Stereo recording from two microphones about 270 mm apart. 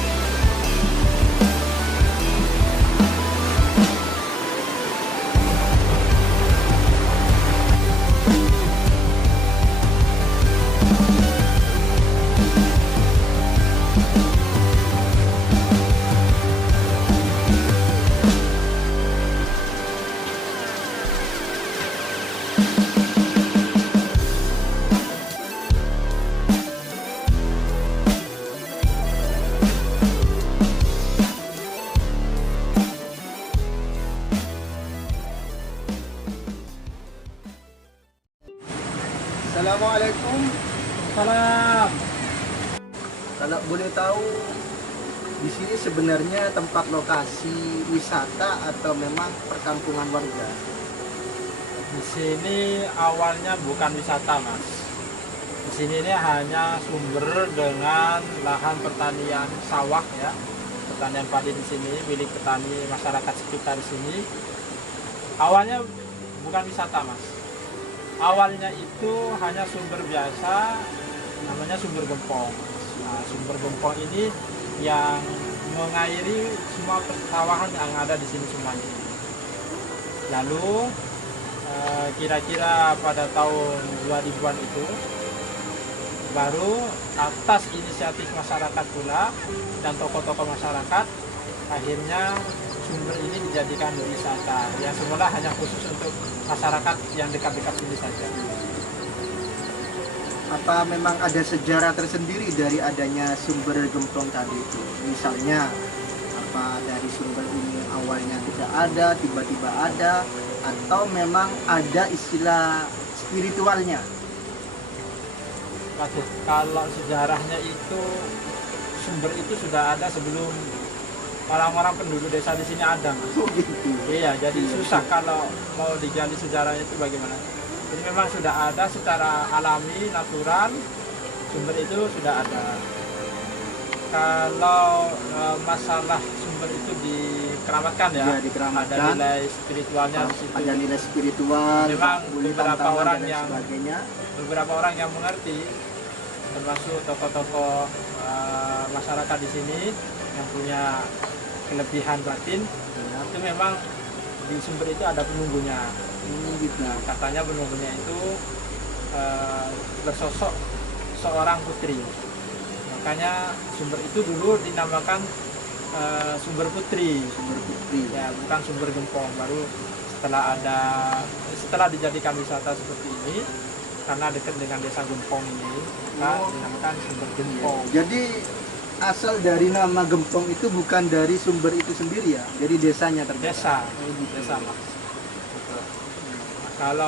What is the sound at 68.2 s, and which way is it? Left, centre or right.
Speech, centre.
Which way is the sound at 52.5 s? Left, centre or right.
Centre.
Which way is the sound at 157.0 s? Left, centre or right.
Centre.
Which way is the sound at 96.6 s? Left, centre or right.
Centre.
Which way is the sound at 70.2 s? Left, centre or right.
Centre.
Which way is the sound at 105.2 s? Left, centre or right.
Centre.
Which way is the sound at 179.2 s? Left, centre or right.
Centre.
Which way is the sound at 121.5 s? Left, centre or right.
Centre.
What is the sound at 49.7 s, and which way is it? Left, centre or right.
Speech, centre.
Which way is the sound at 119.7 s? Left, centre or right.
Centre.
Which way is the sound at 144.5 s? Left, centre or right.
Centre.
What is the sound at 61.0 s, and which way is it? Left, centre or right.
Speech, centre.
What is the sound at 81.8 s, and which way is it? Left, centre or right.
Speech, centre.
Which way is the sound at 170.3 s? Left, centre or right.
Centre.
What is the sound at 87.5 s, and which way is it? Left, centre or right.
Speech, centre.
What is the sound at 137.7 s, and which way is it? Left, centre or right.
Speech, centre.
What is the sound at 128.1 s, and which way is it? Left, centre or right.
Speech, centre.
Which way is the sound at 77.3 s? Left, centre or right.
Centre.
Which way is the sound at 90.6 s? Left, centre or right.
Centre.